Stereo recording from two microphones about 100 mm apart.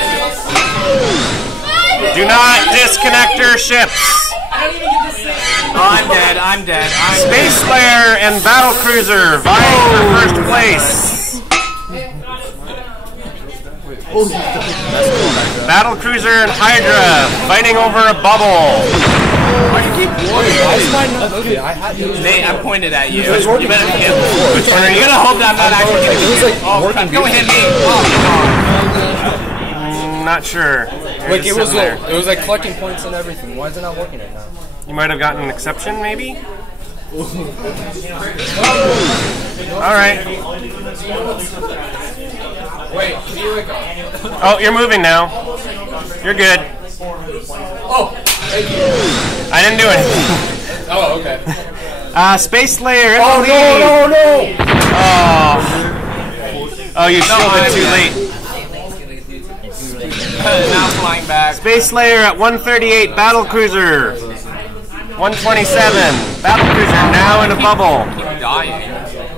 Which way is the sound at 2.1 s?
Centre (ahead or behind).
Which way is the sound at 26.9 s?
25° left (ahead or behind).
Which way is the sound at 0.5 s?
Centre (ahead or behind).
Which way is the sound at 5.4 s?
Centre (ahead or behind).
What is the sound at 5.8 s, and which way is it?
Speech, 25° left (ahead or behind).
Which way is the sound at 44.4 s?
Centre (ahead or behind).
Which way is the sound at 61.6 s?
10° right (ahead or behind).